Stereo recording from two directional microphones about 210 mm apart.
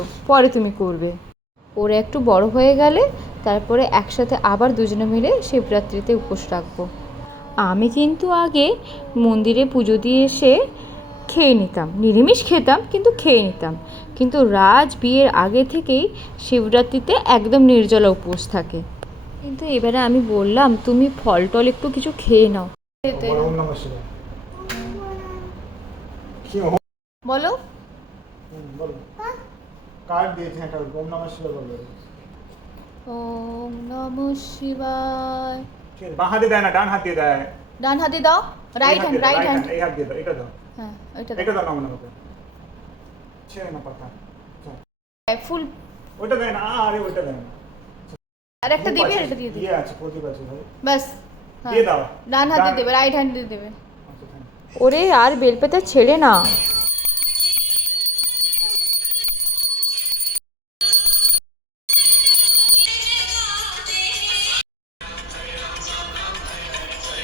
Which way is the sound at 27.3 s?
15° left (ahead or behind).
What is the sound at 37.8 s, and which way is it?
A woman's voice, 15° left (ahead or behind).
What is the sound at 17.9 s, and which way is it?
A woman's voice, centre (ahead or behind).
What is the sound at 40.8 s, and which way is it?
A woman's voice, 15° left (ahead or behind).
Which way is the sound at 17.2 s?
20° right (ahead or behind).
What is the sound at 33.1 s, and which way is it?
A woman's voice, 15° left (ahead or behind).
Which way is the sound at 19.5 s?
10° left (ahead or behind).